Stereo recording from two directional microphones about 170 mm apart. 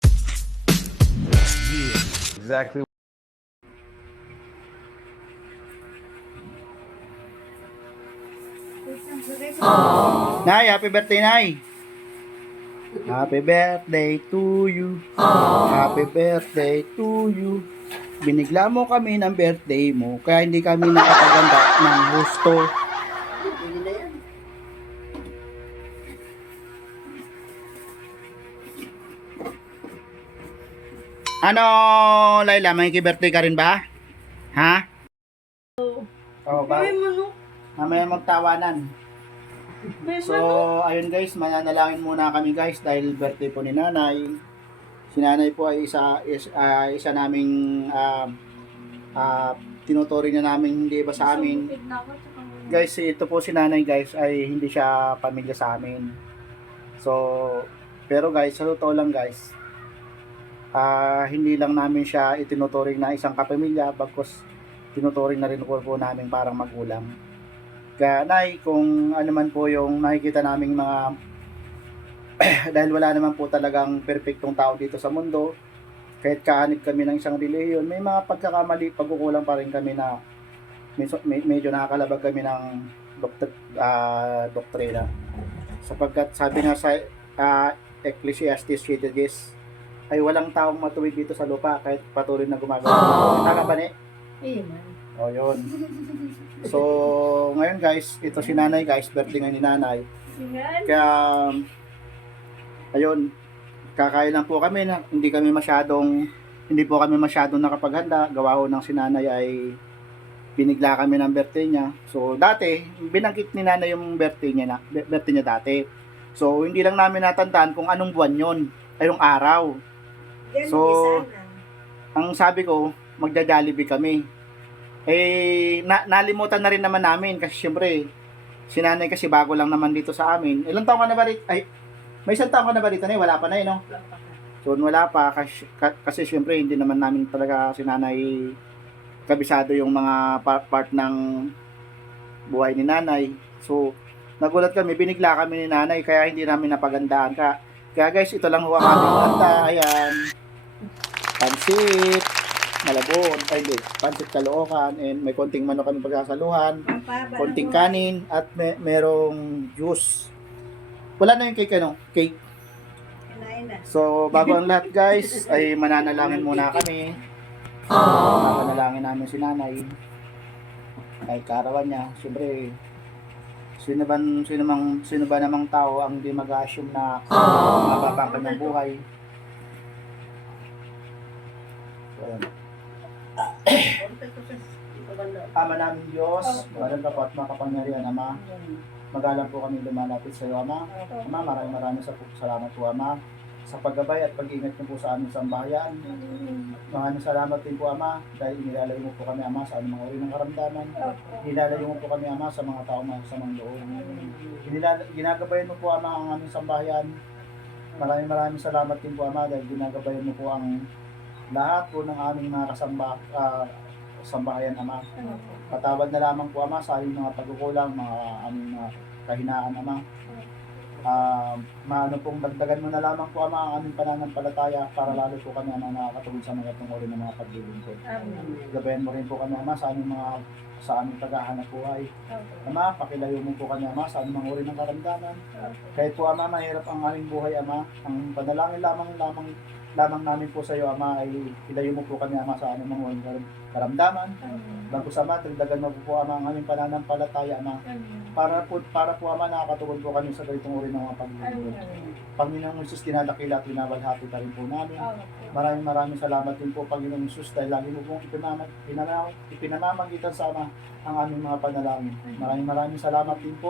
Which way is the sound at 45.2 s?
35° right (ahead or behind).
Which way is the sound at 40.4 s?
35° right (ahead or behind).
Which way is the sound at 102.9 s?
25° right (ahead or behind).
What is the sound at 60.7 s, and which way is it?
Speech, 15° right (ahead or behind).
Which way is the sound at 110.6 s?
15° right (ahead or behind).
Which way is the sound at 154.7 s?
30° right (ahead or behind).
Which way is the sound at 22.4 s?
10° right (ahead or behind).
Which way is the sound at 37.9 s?
30° right (ahead or behind).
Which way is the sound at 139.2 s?
15° right (ahead or behind).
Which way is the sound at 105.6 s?
15° right (ahead or behind).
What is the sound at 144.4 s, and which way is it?
Speech, 10° right (ahead or behind).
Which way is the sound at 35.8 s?
Centre (ahead or behind).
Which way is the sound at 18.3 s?
10° right (ahead or behind).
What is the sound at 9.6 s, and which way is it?
Mantra, centre (ahead or behind).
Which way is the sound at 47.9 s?
45° right (ahead or behind).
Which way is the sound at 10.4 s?
10° left (ahead or behind).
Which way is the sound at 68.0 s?
15° right (ahead or behind).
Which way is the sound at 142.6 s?
15° right (ahead or behind).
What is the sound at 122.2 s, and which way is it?
Speech, 10° right (ahead or behind).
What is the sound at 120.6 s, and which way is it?
Speech, 5° right (ahead or behind).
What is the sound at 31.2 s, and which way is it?
Speech, centre (ahead or behind).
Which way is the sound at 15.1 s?
Centre (ahead or behind).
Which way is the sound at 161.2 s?
25° right (ahead or behind).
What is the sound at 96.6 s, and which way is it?
Speech, 20° right (ahead or behind).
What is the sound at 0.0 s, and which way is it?
Music, centre (ahead or behind).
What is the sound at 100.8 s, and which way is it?
Speech, 35° right (ahead or behind).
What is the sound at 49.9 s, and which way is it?
Speech, 30° right (ahead or behind).